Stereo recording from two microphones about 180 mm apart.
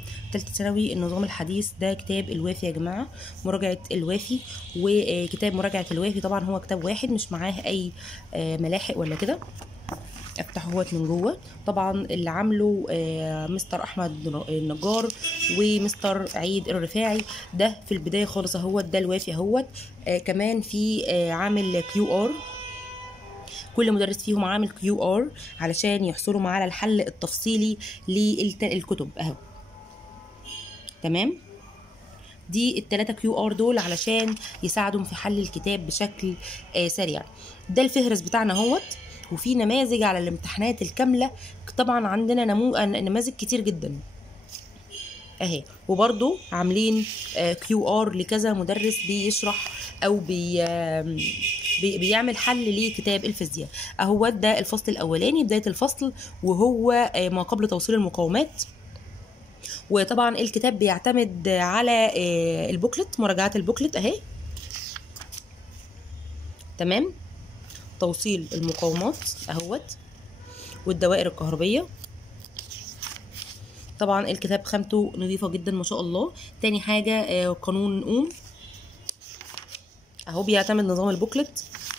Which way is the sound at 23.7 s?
5° right (ahead or behind).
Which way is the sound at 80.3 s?
Centre (ahead or behind).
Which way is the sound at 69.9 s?
30° left (ahead or behind).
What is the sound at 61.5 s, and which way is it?
Speech, centre (ahead or behind).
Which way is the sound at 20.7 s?
Centre (ahead or behind).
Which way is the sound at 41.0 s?
5° left (ahead or behind).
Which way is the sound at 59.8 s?
5° left (ahead or behind).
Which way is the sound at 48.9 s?
35° left (ahead or behind).